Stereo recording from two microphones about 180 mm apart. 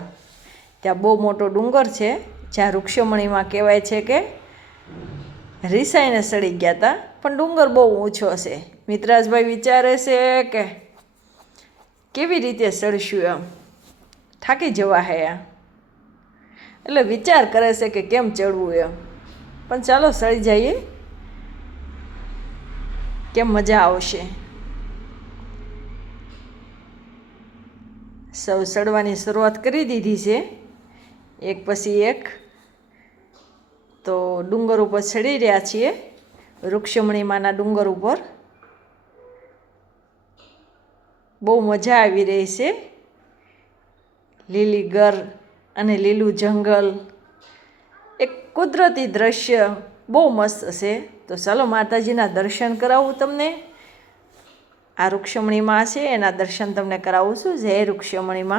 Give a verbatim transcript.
ત્યાં બહુ મોટો ડુંગર છે જ્યાં ઋક્ષમણીમાં કહેવાય છે કે રીસાઈને સડી ગયા હતા, પણ ડુંગર બહુ ઊંચો છે. મિત્રાજભાઈ વિચારે છે કે કેવી રીતે ચડશું, એમ થાકી જવા હે, એટલે વિચાર કરે છે કે કેમ ચડવું એમ. પણ ચાલો ચડી જઈએ, કેમ મજા આવશે. સૌ ચડવાની શરૂઆત કરી દીધી છે, એક પછી એક. તો ડુંગર ઉપર ચડી રહ્યા છીએ, ઋક્ષમણીમાના ડુંગર ઉપર. બહુ મજા આવી રહી છે. લીલી ગર અને લીલું જંગલ, એક કુદરતી દ્રશ્ય બહુ મસ્ત છે. તો ચાલો માતાજીના દર્શન કરાવું તમને. આ ઋક્ષમણીમાં છે એના દર્શન તમને કરાવું છું. જય ઋક્ષમણીમાં.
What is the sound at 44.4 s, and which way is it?
A woman's voice, centre (ahead or behind).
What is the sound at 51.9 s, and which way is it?
A woman's voice, 15° right (ahead or behind).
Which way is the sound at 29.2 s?
15° right (ahead or behind).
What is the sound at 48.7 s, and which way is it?
A woman's voice, 5° left (ahead or behind).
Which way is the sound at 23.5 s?
Centre (ahead or behind).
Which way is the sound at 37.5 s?
15° right (ahead or behind).